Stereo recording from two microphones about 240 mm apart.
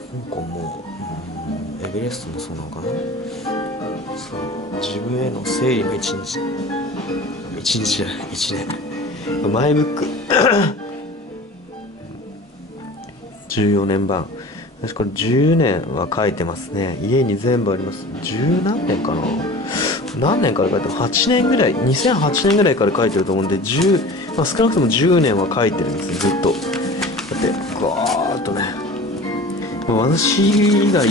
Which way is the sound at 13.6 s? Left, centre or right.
Left.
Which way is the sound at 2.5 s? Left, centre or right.
Left.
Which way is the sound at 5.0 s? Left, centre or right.
Left.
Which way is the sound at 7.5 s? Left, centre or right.
Centre.